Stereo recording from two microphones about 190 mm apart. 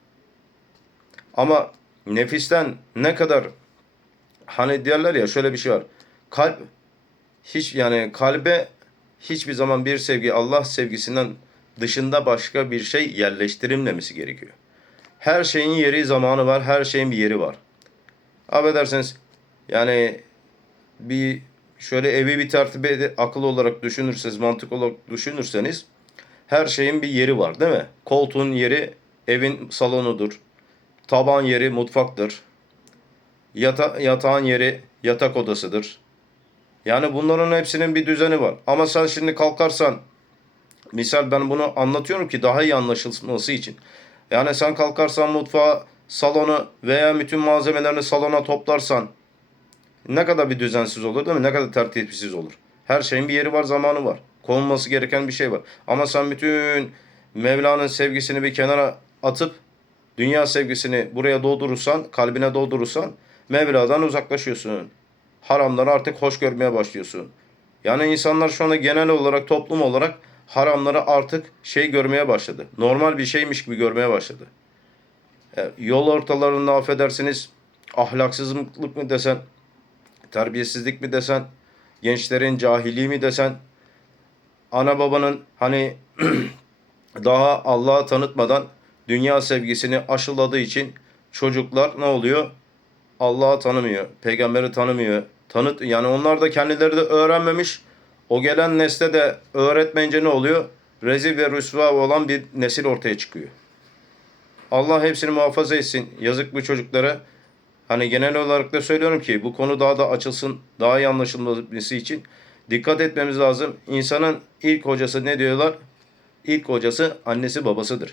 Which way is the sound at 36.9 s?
5° right (ahead or behind).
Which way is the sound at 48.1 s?
5° right (ahead or behind).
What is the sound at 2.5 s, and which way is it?
Speech, 10° right (ahead or behind).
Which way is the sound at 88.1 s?
10° right (ahead or behind).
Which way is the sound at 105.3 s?
10° right (ahead or behind).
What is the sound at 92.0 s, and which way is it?
Speech, 10° right (ahead or behind).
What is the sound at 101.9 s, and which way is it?
Speech, 10° right (ahead or behind).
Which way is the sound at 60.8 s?
10° right (ahead or behind).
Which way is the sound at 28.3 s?
5° right (ahead or behind).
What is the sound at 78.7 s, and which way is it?
A man's voice, 25° left (ahead or behind).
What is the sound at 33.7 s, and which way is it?
Speech, 25° left (ahead or behind).